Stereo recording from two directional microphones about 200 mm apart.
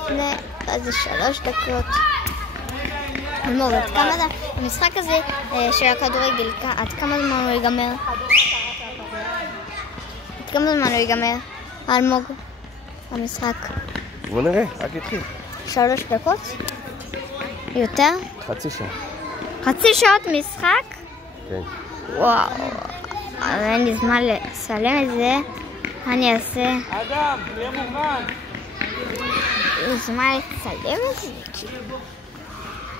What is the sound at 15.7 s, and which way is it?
A child's voice, 15° left (ahead or behind).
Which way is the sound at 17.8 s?
Centre (ahead or behind).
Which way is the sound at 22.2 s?
10° right (ahead or behind).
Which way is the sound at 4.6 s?
30° left (ahead or behind).